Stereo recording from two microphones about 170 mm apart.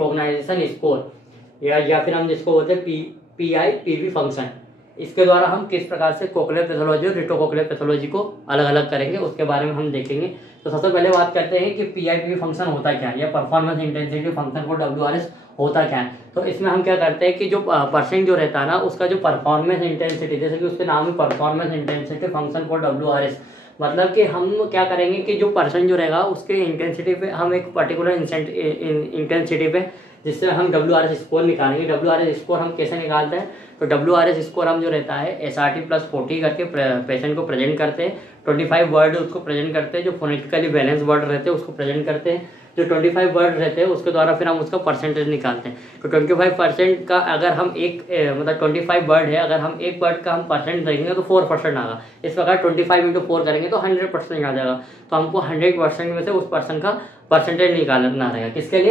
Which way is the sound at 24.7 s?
Centre (ahead or behind).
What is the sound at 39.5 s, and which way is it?
Speech, 5° left (ahead or behind).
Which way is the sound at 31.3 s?
40° left (ahead or behind).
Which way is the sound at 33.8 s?
Centre (ahead or behind).